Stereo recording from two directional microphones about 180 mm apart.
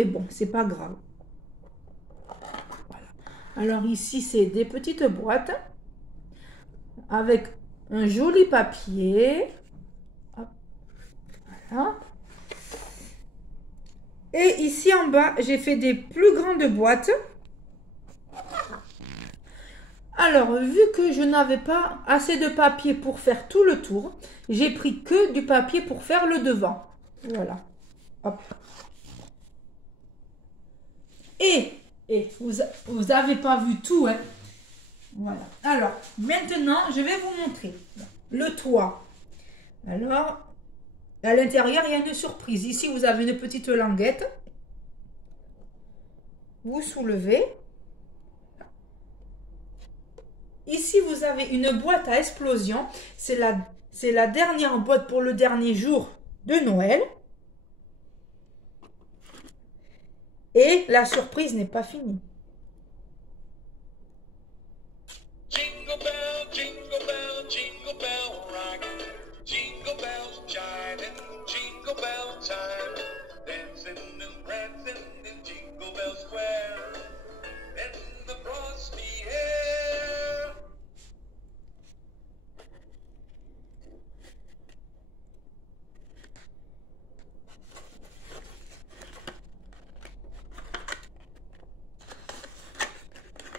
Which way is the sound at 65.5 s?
5° left (ahead or behind).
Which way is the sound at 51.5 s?
35° left (ahead or behind).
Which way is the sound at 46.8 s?
70° left (ahead or behind).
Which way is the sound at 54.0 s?
35° left (ahead or behind).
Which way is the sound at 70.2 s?
5° right (ahead or behind).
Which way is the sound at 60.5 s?
35° left (ahead or behind).